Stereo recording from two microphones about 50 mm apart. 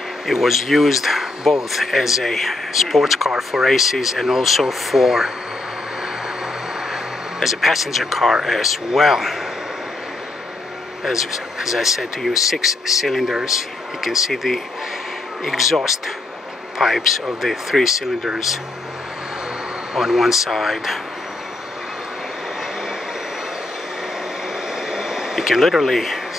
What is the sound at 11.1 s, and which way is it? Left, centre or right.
Speech, centre.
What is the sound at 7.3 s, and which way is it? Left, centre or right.
Speech, centre.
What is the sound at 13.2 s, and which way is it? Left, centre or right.
Speech, centre.